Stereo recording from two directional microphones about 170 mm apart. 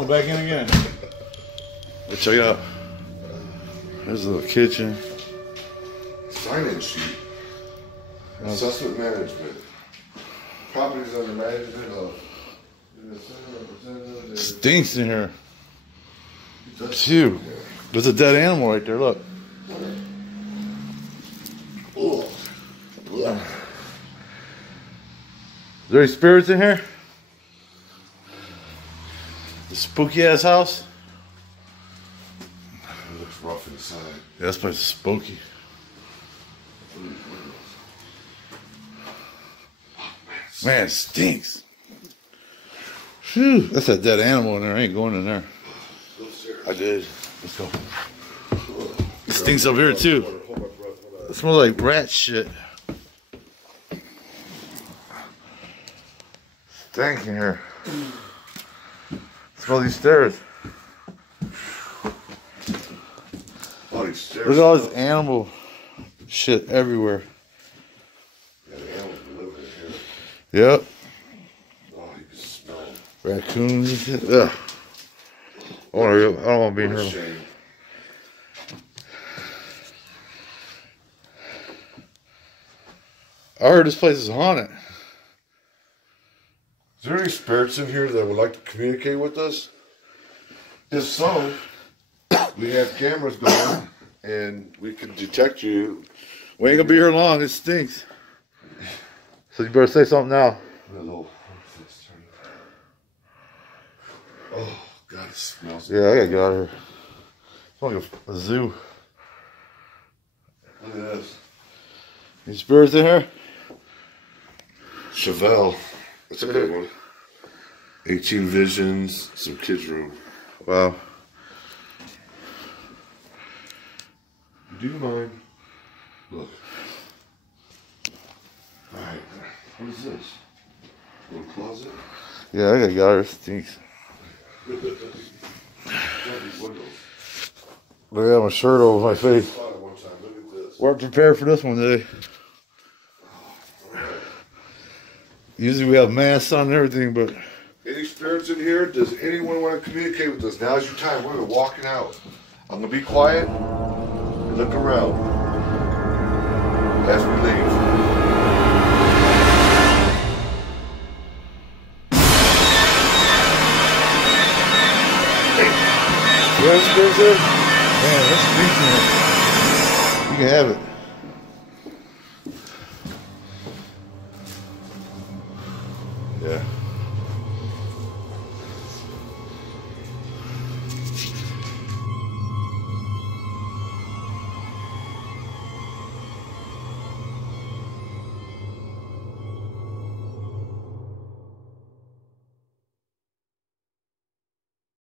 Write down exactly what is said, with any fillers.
Go back in again. Let's check it out. There's a little kitchen. Sign-in sheet. Assessment management. Properties under management of. Stinks in here. Phew. There's a dead animal right there. Look. Ugh. Ugh. Is there any spirits in here? The spooky ass house. It looks rough inside. Yeah, this place is spooky. Man, it stinks. Whew, that's a dead animal in there. I ain't going in there. I did. Let's go. It stinks up here too. It smells like rat shit. Stank in here. Smell these stairs. Oh, these stairs. Look at all this animal shit everywhere. Yeah, the animals live in here. Yep. Oh, you can smell them. Raccoons and shit. Ugh. I don't want to be in here. I heard this place is haunted. Is there any spirits in here that would like to communicate with us? If so, we have cameras going and we can detect you. We ain't gonna be here long. It stinks. So you better say something now. Oh God, it smells. Yeah, I gotta get out of here. It's like a, a zoo. Look at this. Any spirits in here? Chevelle. That's a good one. eighteen visions, some kids' room. Wow. Do you mind? Look. Alright. What is this? A little closet? Yeah, I gotta get out of here. It stinks. Look, I have my shirt over my face. We're prepared for this one today. Usually we have masks on and everything, but... Any spirits in here? Does anyone want to communicate with us? Now's your time. We're walking out. I'm going to be quiet and look around as we leave. You have spirits there? Man, that's stinks in here. You can have it. Yeah.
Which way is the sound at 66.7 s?
25° left (ahead or behind).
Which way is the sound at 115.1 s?
60° left (ahead or behind).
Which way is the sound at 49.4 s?
25° left (ahead or behind).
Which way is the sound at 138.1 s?
15° left (ahead or behind).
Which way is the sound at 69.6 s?
20° left (ahead or behind).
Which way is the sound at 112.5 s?
35° left (ahead or behind).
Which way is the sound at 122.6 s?
30° left (ahead or behind).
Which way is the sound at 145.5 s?
45° left (ahead or behind).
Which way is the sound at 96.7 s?
30° left (ahead or behind).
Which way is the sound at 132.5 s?
20° left (ahead or behind).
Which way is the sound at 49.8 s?
40° left (ahead or behind).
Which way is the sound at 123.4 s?
15° left (ahead or behind).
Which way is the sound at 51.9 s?
15° left (ahead or behind).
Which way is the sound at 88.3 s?
75° right (ahead or behind).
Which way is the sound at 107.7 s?
30° left (ahead or behind).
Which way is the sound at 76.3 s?
5° left (ahead or behind).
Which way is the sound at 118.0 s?
60° left (ahead or behind).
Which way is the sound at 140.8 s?
50° left (ahead or behind).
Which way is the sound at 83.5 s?
20° left (ahead or behind).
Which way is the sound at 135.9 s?
5° left (ahead or behind).